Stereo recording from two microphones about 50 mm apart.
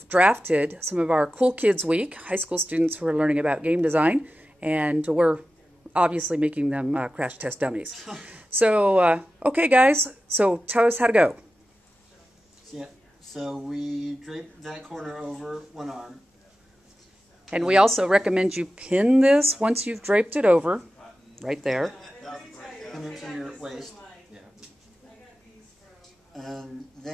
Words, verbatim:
drafted some of our Cool Kids Week, high school students who are learning about game design, and we're obviously making them uh, crash test dummies. So, uh, okay guys, so tell us how to go. Yeah, so we drape that corner over one arm. And we also recommend you pin this once you've draped it over, right there. Pin it to your waist. And then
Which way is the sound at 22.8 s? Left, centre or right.
Centre.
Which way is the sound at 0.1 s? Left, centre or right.
Right.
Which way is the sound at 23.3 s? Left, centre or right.
Centre.